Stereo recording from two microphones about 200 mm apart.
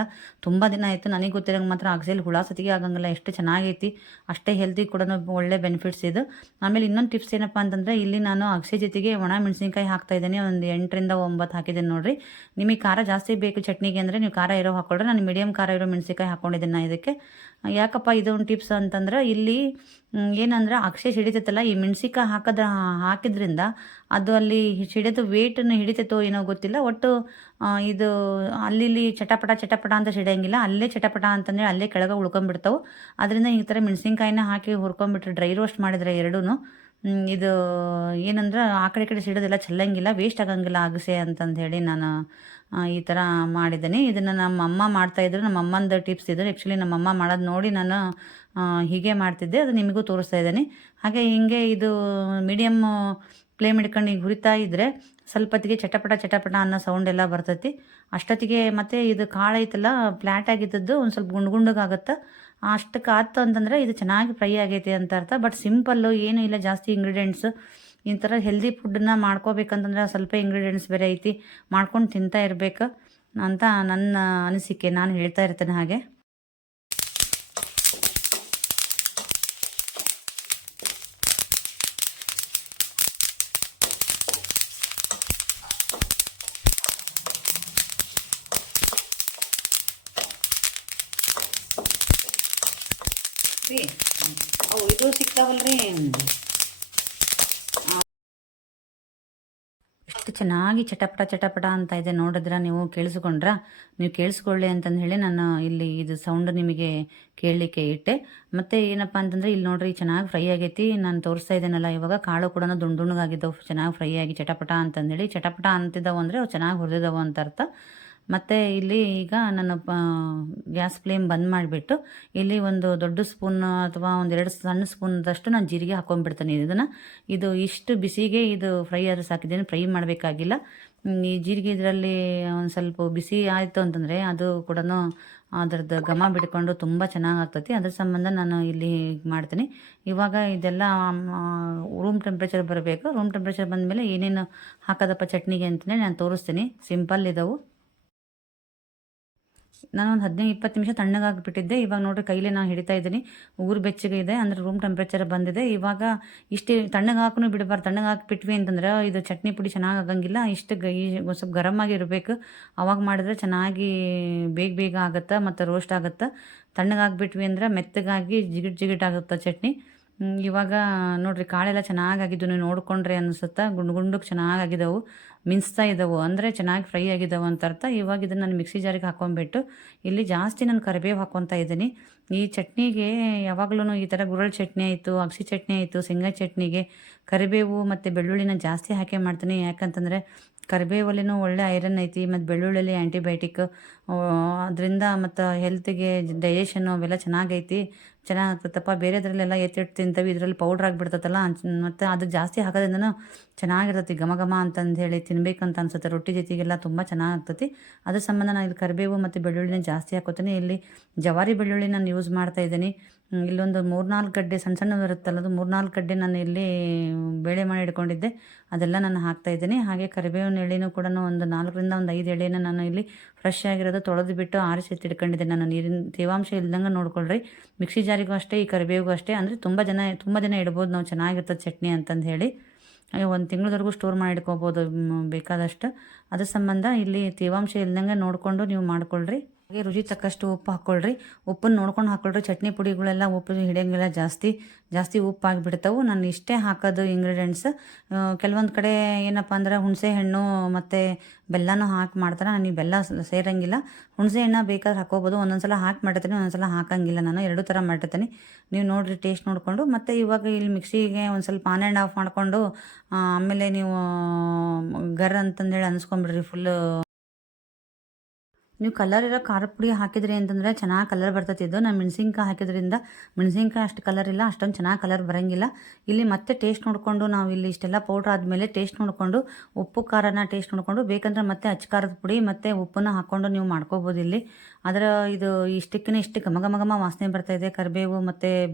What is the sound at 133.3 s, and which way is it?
Speech, 10° right (ahead or behind).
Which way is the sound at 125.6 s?
10° right (ahead or behind).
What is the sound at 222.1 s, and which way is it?
Speech, 10° right (ahead or behind).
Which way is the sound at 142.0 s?
10° right (ahead or behind).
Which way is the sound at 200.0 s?
15° right (ahead or behind).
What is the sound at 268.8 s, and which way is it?
A woman's voice, 20° right (ahead or behind).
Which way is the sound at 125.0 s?
30° right (ahead or behind).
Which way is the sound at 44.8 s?
10° right (ahead or behind).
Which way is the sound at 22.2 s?
10° right (ahead or behind).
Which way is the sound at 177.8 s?
10° right (ahead or behind).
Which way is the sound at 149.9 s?
15° right (ahead or behind).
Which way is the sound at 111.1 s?
10° right (ahead or behind).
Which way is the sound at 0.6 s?
10° right (ahead or behind).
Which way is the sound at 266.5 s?
10° right (ahead or behind).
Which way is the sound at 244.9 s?
15° right (ahead or behind).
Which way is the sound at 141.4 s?
35° right (ahead or behind).